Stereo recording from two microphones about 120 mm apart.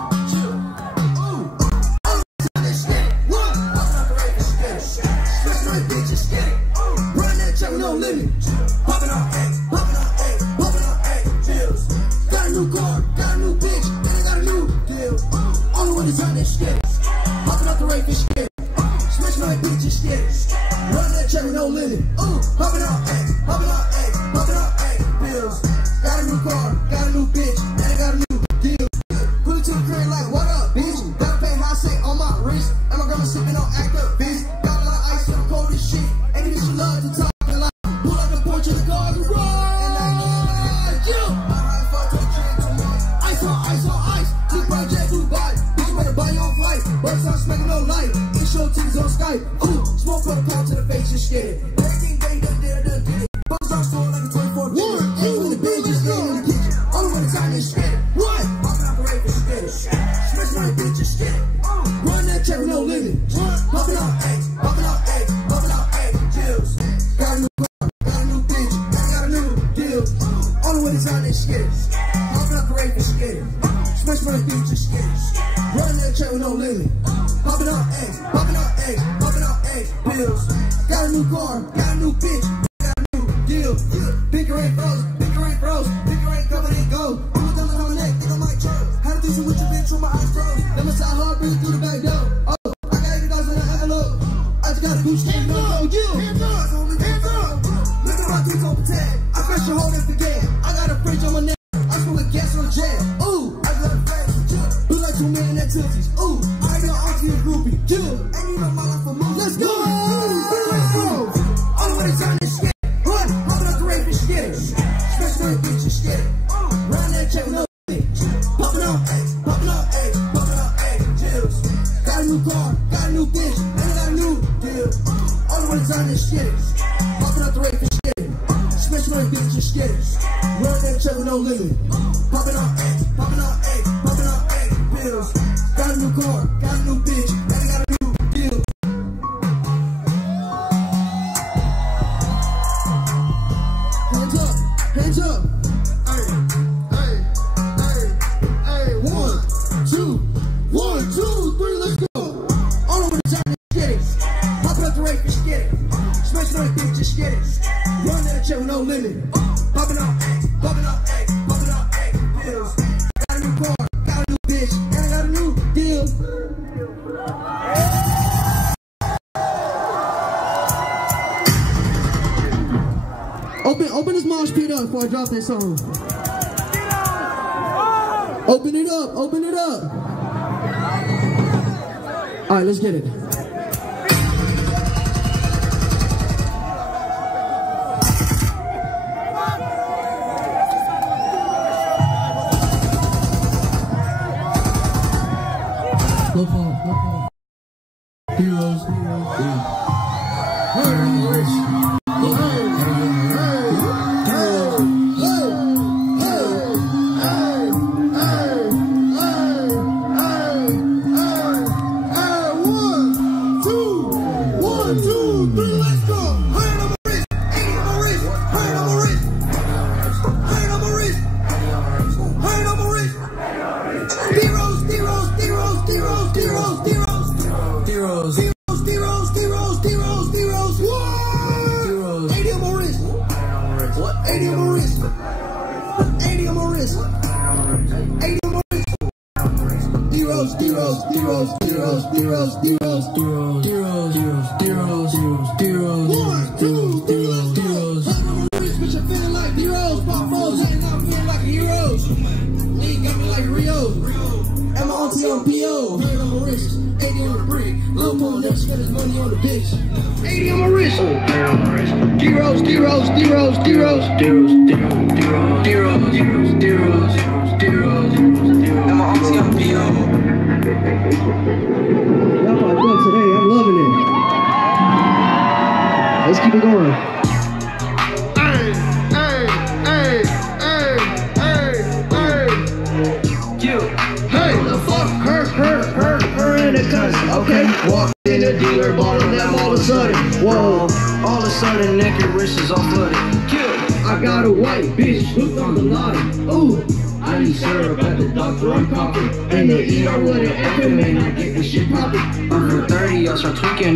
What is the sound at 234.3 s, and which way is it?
Music, 25° right (ahead or behind).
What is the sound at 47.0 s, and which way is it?
Music, 45° right (ahead or behind).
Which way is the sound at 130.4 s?
25° right (ahead or behind).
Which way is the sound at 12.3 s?
40° right (ahead or behind).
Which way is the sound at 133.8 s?
30° right (ahead or behind).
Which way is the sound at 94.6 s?
35° right (ahead or behind).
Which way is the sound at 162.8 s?
30° right (ahead or behind).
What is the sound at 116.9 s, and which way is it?
Music, 35° right (ahead or behind).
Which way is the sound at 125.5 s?
30° right (ahead or behind).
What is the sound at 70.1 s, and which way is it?
Music, 25° right (ahead or behind).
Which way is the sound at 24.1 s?
35° right (ahead or behind).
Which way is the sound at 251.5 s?
75° right (ahead or behind).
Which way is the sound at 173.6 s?
35° right (ahead or behind).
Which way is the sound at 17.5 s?
45° right (ahead or behind).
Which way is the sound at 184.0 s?
35° right (ahead or behind).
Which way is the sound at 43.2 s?
45° right (ahead or behind).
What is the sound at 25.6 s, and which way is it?
Music, 30° right (ahead or behind).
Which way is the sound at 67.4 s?
30° right (ahead or behind).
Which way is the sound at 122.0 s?
35° right (ahead or behind).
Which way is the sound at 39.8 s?
25° right (ahead or behind).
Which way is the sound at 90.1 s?
35° right (ahead or behind).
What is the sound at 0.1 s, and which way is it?
Music, 40° right (ahead or behind).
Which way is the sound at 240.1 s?
25° right (ahead or behind).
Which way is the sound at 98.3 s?
25° right (ahead or behind).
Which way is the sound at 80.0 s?
30° right (ahead or behind).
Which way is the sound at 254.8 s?
35° right (ahead or behind).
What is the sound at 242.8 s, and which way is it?
Music, 40° right (ahead or behind).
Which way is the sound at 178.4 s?
40° right (ahead or behind).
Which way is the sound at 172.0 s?
35° right (ahead or behind).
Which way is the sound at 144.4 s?
45° right (ahead or behind).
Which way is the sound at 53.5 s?
35° right (ahead or behind).